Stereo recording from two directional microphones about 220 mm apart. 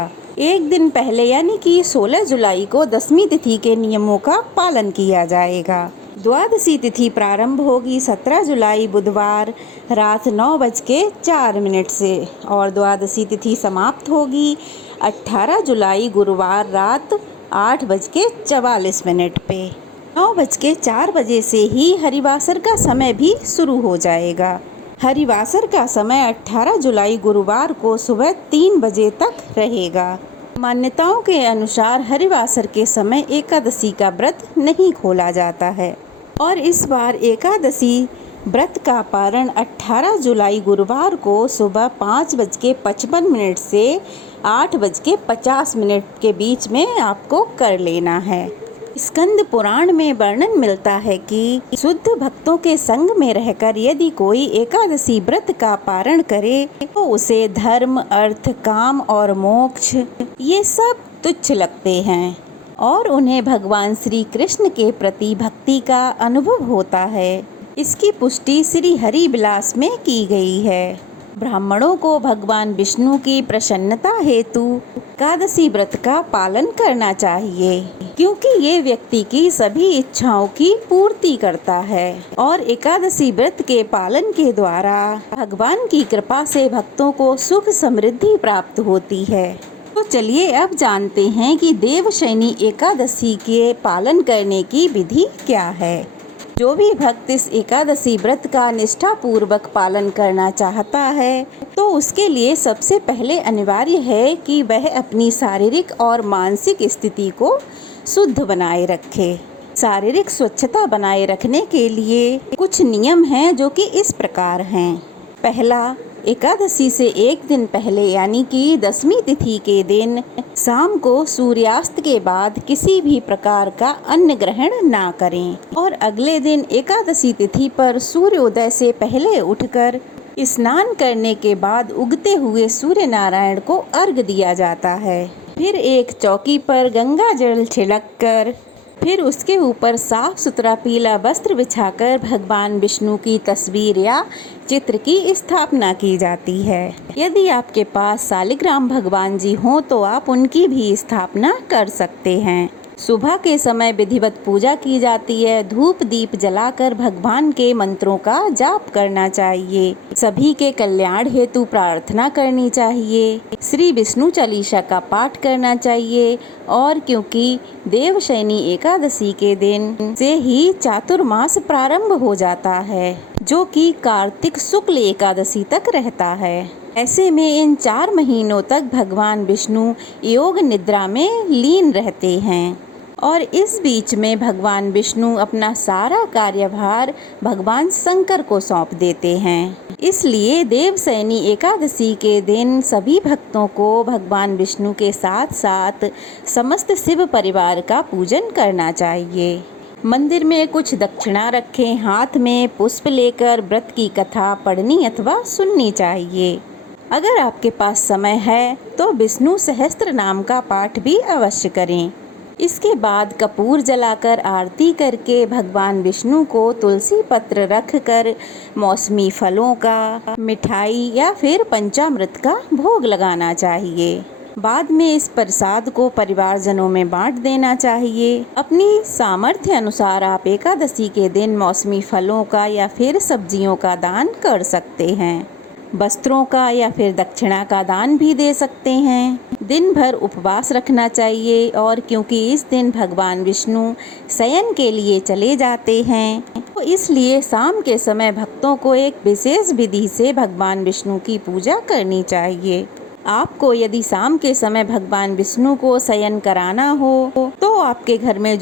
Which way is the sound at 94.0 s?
25° left (ahead or behind).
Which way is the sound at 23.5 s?
30° left (ahead or behind).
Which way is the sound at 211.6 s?
25° left (ahead or behind).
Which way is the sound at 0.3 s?
30° left (ahead or behind).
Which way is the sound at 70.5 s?
30° left (ahead or behind).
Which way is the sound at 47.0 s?
25° left (ahead or behind).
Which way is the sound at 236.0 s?
30° left (ahead or behind).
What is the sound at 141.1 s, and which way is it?
A woman's voice, 25° left (ahead or behind).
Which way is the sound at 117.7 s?
20° left (ahead or behind).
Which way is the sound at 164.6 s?
20° left (ahead or behind).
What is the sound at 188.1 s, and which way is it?
A woman's voice, 20° left (ahead or behind).